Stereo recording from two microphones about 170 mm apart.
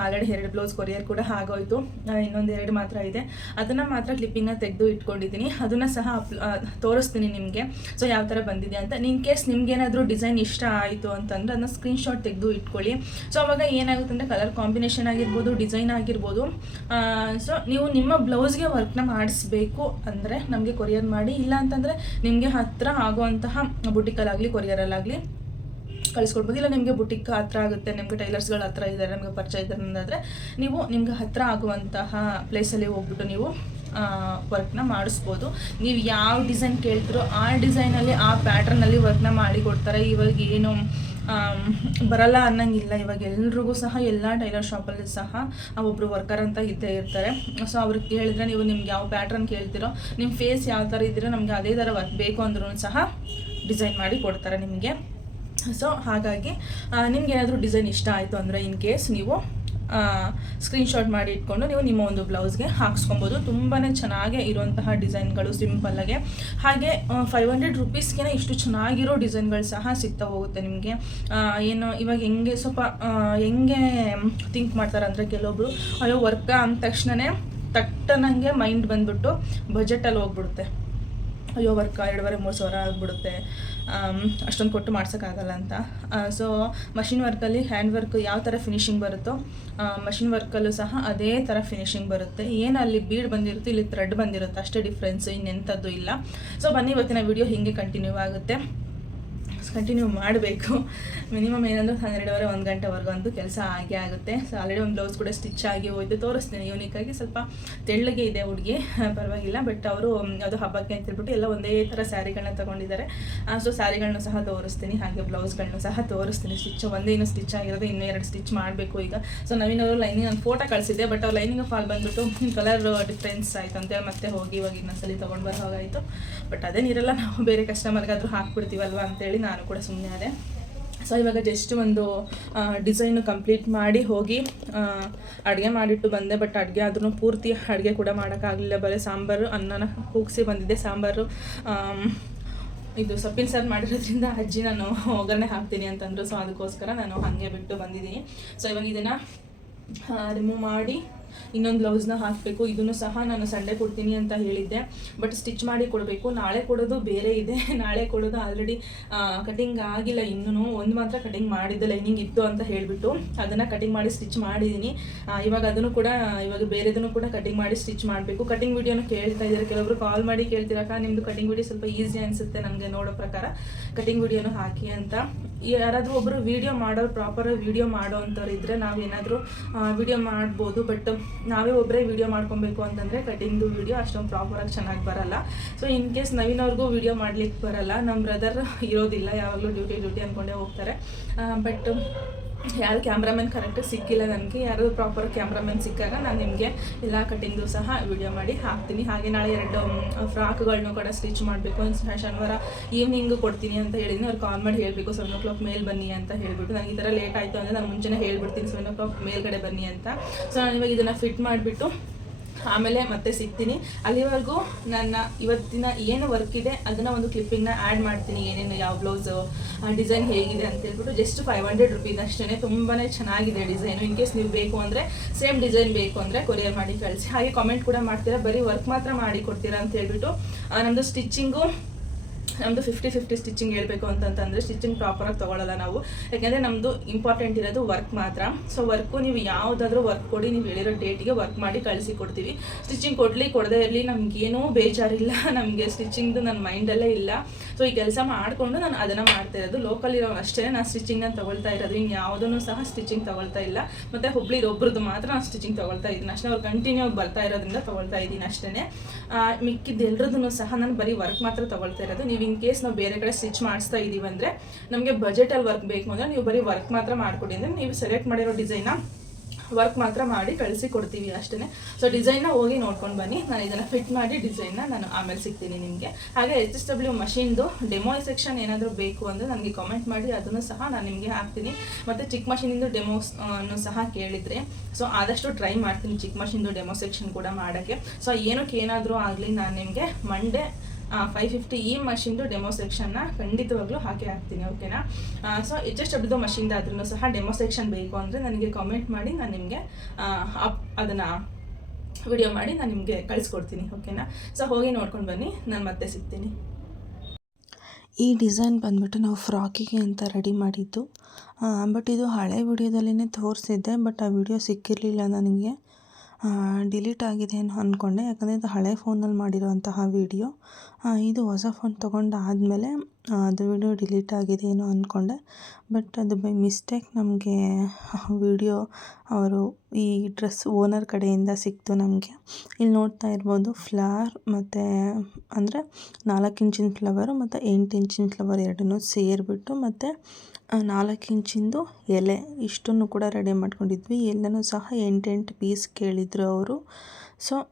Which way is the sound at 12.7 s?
5° right (ahead or behind).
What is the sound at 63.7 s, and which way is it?
A woman's voice, 5° right (ahead or behind).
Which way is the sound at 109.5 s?
10° right (ahead or behind).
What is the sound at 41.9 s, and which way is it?
A woman's voice, 5° right (ahead or behind).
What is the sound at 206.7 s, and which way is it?
Speech, 15° right (ahead or behind).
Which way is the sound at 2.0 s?
15° right (ahead or behind).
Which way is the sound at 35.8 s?
5° right (ahead or behind).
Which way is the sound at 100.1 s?
10° right (ahead or behind).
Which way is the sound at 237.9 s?
15° right (ahead or behind).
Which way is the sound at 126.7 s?
10° right (ahead or behind).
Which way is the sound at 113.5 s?
10° right (ahead or behind).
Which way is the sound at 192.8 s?
15° right (ahead or behind).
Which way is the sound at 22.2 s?
5° right (ahead or behind).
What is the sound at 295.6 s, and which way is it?
A woman's voice, 20° right (ahead or behind).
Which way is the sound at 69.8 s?
5° right (ahead or behind).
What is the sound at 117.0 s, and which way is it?
Speech, 10° right (ahead or behind).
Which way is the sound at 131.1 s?
15° right (ahead or behind).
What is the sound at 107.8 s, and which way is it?
A woman's voice, 10° right (ahead or behind).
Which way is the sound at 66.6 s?
10° right (ahead or behind).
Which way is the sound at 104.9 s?
10° right (ahead or behind).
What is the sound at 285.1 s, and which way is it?
A woman's voice, 20° right (ahead or behind).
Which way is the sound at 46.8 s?
5° right (ahead or behind).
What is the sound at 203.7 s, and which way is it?
Speech, 15° right (ahead or behind).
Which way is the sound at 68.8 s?
5° right (ahead or behind).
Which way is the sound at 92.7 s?
5° right (ahead or behind).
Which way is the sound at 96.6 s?
15° right (ahead or behind).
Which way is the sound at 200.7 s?
15° right (ahead or behind).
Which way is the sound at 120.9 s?
10° right (ahead or behind).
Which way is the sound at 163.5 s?
25° right (ahead or behind).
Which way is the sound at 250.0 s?
15° right (ahead or behind).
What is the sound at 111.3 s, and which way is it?
A woman's voice, 15° right (ahead or behind).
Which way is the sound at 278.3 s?
20° right (ahead or behind).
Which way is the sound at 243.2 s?
15° right (ahead or behind).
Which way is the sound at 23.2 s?
5° right (ahead or behind).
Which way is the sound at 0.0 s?
10° right (ahead or behind).